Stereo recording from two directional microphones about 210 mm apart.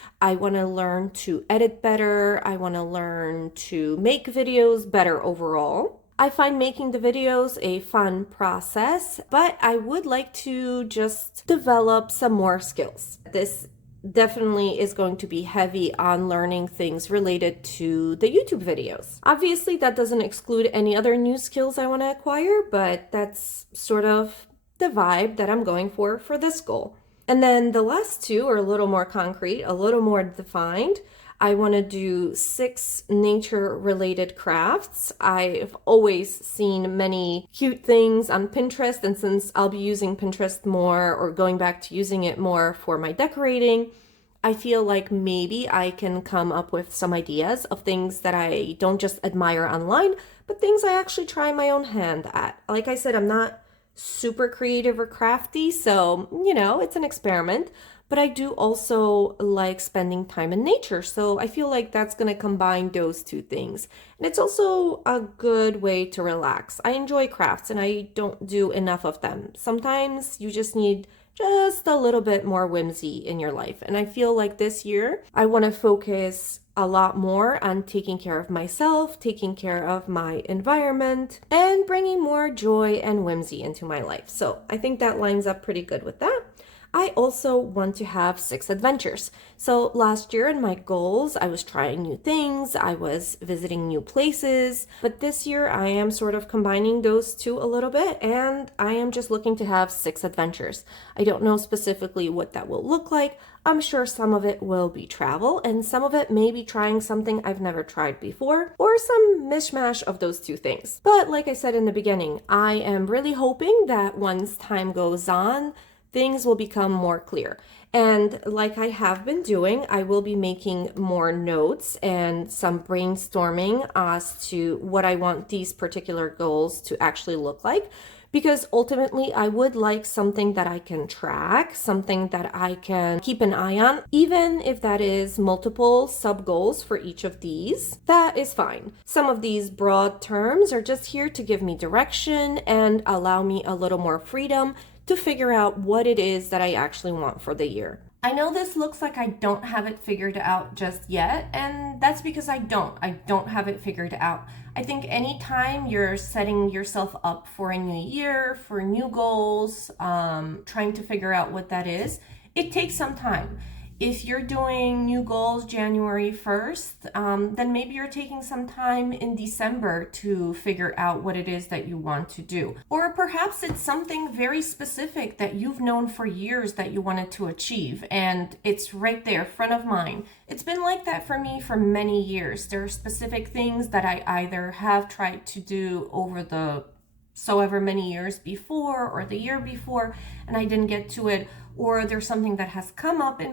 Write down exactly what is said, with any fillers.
I want to learn to edit better. I want to learn to make videos better overall. I find making the videos a fun process, but I would like to just develop some more skills. This definitely is going to be heavy on learning things related to the YouTube videos. Obviously, that doesn't exclude any other new skills I want to acquire, but that's sort of the vibe that I'm going for for this goal. And then the last two are a little more concrete, a little more defined. I want to do six nature-related crafts. I've always seen many cute things on Pinterest, and since I'll be using Pinterest more or going back to using it more for my decorating, I feel like maybe I can come up with some ideas of things that I don't just admire online, but things I actually try my own hand at. Like I said, I'm not super creative or crafty, so, you know, it's an experiment. But I do also like spending time in nature, so I feel like that's going to combine those two things. And it's also a good way to relax. I enjoy crafts, and I don't do enough of them. Sometimes you just need just a little bit more whimsy in your life. And I feel like this year, I want to focus a lot more on taking care of myself, taking care of my environment, and bringing more joy and whimsy into my life. So I think that lines up pretty good with that. I also want to have six adventures. So last year in my goals, I was trying new things, I was visiting new places, but this year I am sort of combining those two a little bit, and I am just looking to have six adventures. I don't know specifically what that will look like. I'm sure some of it will be travel, and some of it may be trying something I've never tried before, or some mishmash of those two things. But like I said in the beginning, I am really hoping that once time goes on, things will become more clear. And like I have been doing, I will be making more notes and some brainstorming as to what I want these particular goals to actually look like. Because ultimately, I would like something that I can track, something that I can keep an eye on, even if that is multiple sub-goals for each of these, that is fine. Some of these broad terms are just here to give me direction and allow me a little more freedom to figure out what it is that I actually want for the year. I know this looks like I don't have it figured out just yet, and that's because I don't. I don't have it figured out. I think anytime you're setting yourself up for a new year, for new goals, um, trying to figure out what that is, it takes some time. If you're doing new goals January first, um, then maybe you're taking some time in December to figure out what it is that you want to do. Or perhaps it's something very specific that you've known for years that you wanted to achieve, and it's right there, front of mind. It's been like that for me for many years. There are specific things that I either have tried to do over the so ever many years before or the year before, and I didn't get to it, or there's something that has come up in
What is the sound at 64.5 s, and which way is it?
A woman's voice, 25° left (ahead or behind).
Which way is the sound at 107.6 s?
20° left (ahead or behind).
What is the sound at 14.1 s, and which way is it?
A woman's voice, 30° left (ahead or behind).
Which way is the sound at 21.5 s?
25° left (ahead or behind).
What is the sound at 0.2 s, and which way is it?
A woman's voice, 30° left (ahead or behind).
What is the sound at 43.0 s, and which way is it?
A woman's voice, 20° left (ahead or behind).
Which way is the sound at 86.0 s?
25° left (ahead or behind).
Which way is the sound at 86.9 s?
25° left (ahead or behind).